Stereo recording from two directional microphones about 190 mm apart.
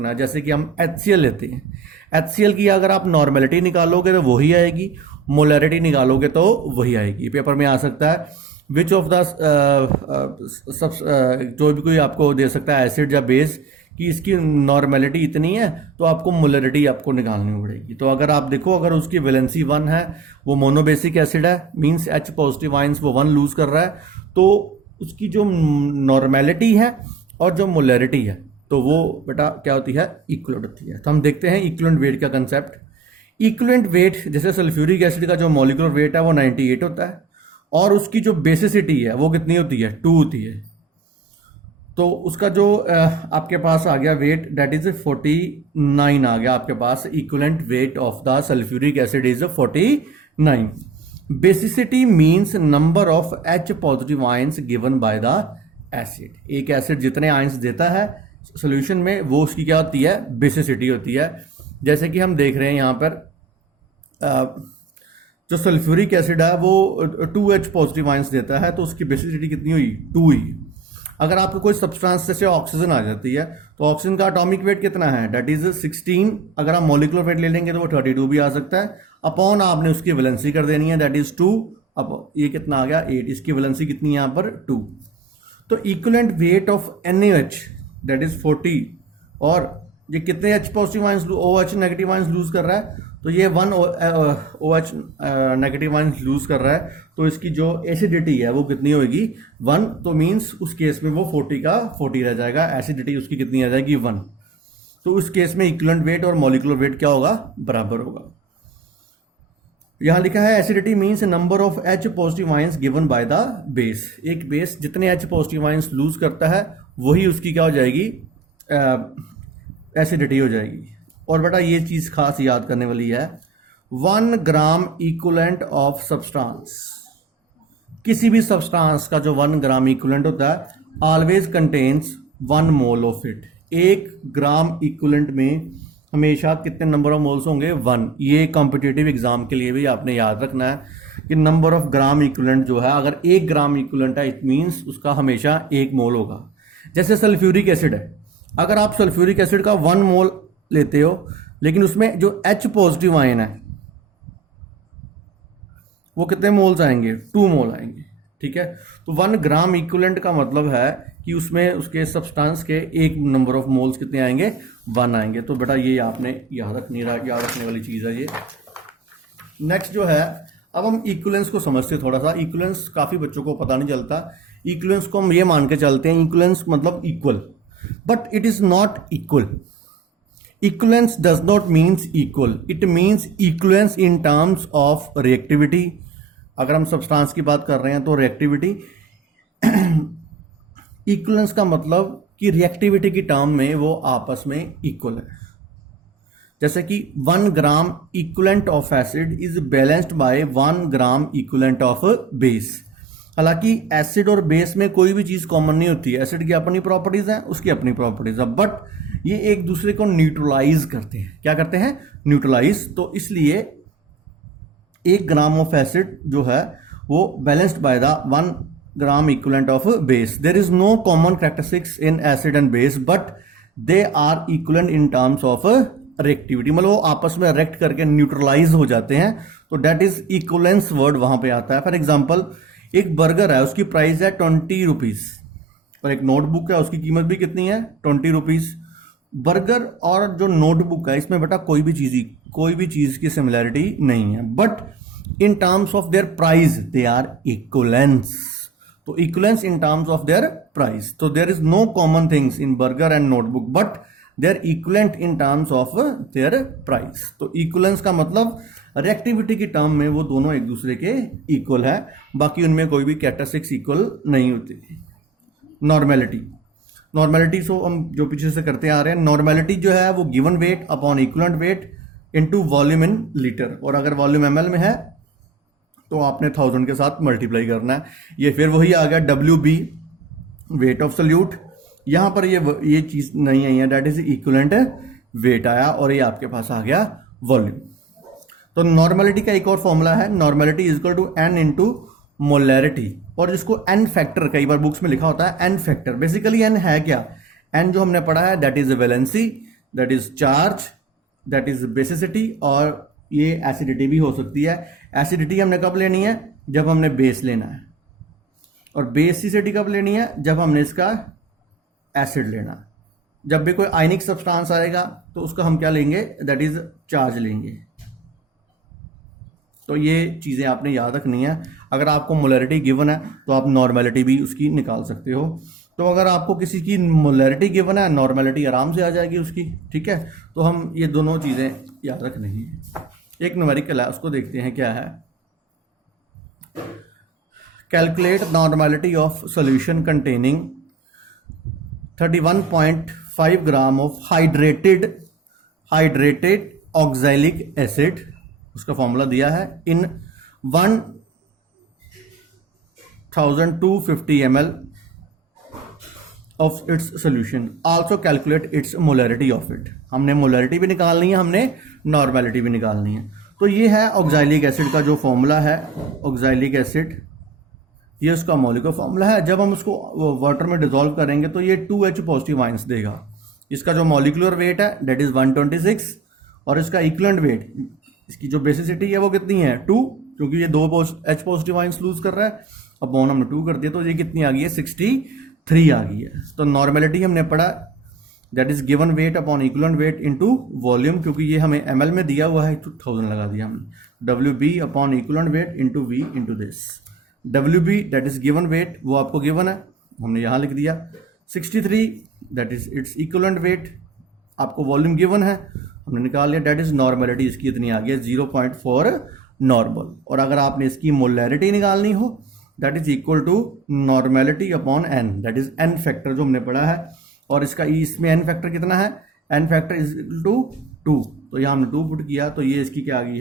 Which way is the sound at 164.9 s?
55° right (ahead or behind).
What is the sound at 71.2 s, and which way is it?
Speech, 55° right (ahead or behind).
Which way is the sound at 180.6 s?
50° right (ahead or behind).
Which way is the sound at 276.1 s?
50° right (ahead or behind).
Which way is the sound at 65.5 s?
55° right (ahead or behind).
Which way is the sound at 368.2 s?
55° right (ahead or behind).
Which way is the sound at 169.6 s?
50° right (ahead or behind).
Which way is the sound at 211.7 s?
55° right (ahead or behind).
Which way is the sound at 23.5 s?
55° right (ahead or behind).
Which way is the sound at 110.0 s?
55° right (ahead or behind).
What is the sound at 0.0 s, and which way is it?
Speech, 55° right (ahead or behind).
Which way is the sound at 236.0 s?
50° right (ahead or behind).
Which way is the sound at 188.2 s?
50° right (ahead or behind).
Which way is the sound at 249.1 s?
55° right (ahead or behind).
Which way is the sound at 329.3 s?
50° right (ahead or behind).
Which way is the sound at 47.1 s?
55° right (ahead or behind).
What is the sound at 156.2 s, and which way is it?
Speech, 50° right (ahead or behind).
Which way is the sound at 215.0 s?
50° right (ahead or behind).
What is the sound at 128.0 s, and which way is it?
Speech, 55° right (ahead or behind).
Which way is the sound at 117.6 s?
55° right (ahead or behind).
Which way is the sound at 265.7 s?
55° right (ahead or behind).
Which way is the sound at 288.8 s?
55° right (ahead or behind).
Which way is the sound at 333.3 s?
55° right (ahead or behind).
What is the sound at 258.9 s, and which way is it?
Speech, 55° right (ahead or behind).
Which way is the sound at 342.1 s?
55° right (ahead or behind).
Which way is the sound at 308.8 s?
50° right (ahead or behind).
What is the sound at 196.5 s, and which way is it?
Speech, 55° right (ahead or behind).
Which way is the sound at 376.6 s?
50° right (ahead or behind).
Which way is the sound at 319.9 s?
55° right (ahead or behind).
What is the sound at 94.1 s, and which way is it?
Speech, 55° right (ahead or behind).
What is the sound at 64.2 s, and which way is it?
Speech, 50° right (ahead or behind).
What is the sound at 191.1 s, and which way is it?
Speech, 45° right (ahead or behind).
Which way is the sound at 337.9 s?
55° right (ahead or behind).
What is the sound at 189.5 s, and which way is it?
Throat clearing, 45° right (ahead or behind).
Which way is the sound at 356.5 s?
55° right (ahead or behind).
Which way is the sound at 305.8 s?
50° right (ahead or behind).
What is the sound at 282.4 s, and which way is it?
Speech, 50° right (ahead or behind).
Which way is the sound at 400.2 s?
55° right (ahead or behind).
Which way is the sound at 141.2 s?
50° right (ahead or behind).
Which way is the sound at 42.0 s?
50° right (ahead or behind).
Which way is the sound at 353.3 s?
55° right (ahead or behind).